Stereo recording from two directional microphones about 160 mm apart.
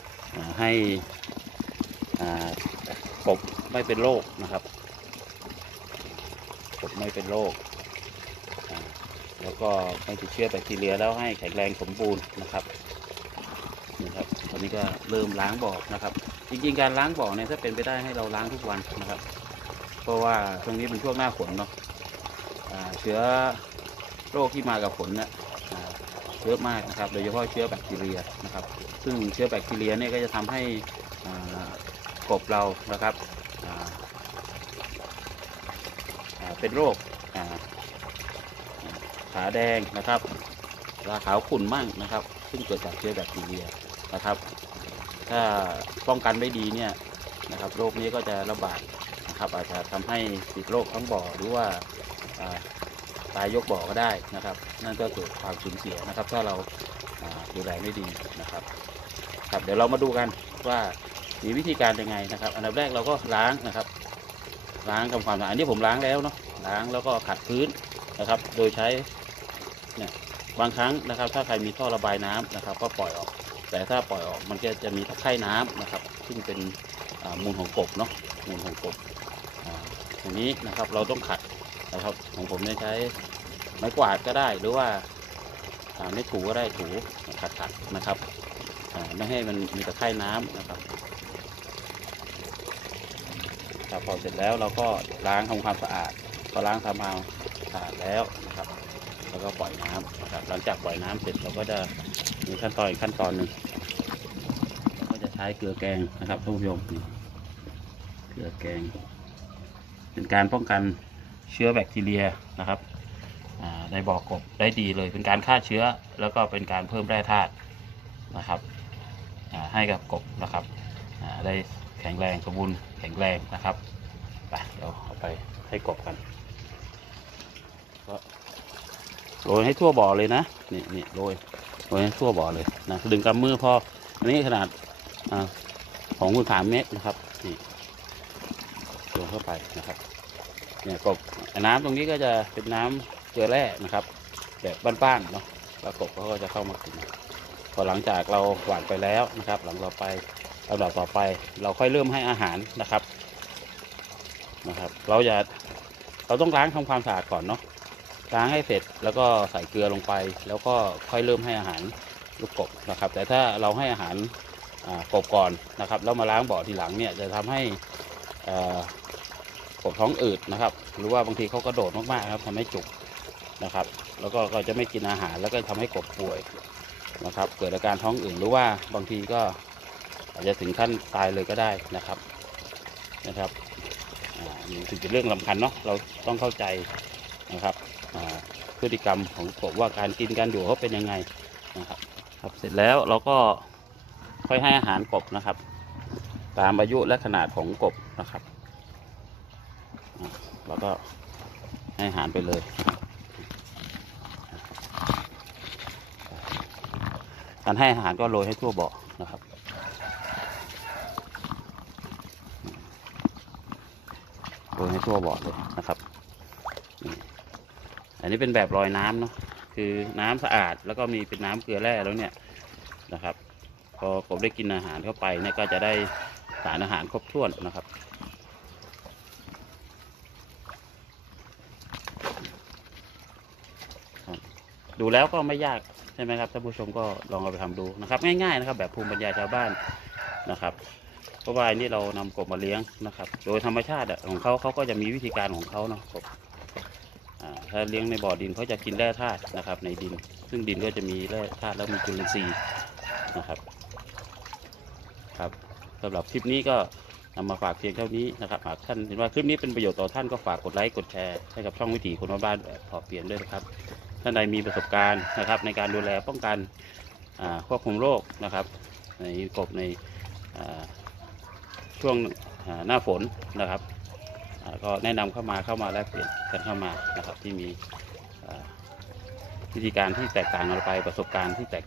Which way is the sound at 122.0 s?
10° right (ahead or behind).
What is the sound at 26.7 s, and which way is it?
Speech, 15° right (ahead or behind).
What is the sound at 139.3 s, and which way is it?
Speech, 20° right (ahead or behind).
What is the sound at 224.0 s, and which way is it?
Speech, 10° right (ahead or behind).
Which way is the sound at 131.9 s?
5° right (ahead or behind).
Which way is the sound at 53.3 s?
10° right (ahead or behind).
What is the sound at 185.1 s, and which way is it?
Speech, 5° right (ahead or behind).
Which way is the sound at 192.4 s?
5° right (ahead or behind).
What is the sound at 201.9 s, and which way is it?
Speech, 25° right (ahead or behind).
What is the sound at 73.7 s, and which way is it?
Speech, 10° right (ahead or behind).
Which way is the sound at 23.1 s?
15° right (ahead or behind).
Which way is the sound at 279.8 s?
10° right (ahead or behind).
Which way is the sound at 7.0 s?
10° right (ahead or behind).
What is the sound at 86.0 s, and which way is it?
Speech, 15° right (ahead or behind).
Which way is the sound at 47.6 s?
15° right (ahead or behind).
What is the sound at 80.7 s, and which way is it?
Speech, 15° right (ahead or behind).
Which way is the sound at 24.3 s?
15° right (ahead or behind).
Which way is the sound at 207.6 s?
15° right (ahead or behind).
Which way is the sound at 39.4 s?
10° right (ahead or behind).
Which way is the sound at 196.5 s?
25° right (ahead or behind).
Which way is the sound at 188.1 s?
25° right (ahead or behind).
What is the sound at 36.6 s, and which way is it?
Pour, 10° right (ahead or behind).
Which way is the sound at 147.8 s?
15° right (ahead or behind).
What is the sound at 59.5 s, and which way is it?
Speech, 10° right (ahead or behind).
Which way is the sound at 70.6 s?
10° right (ahead or behind).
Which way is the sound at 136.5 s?
15° right (ahead or behind).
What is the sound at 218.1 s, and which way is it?
Speech, 20° right (ahead or behind).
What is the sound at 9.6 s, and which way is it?
Speech, centre (ahead or behind).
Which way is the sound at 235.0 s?
20° right (ahead or behind).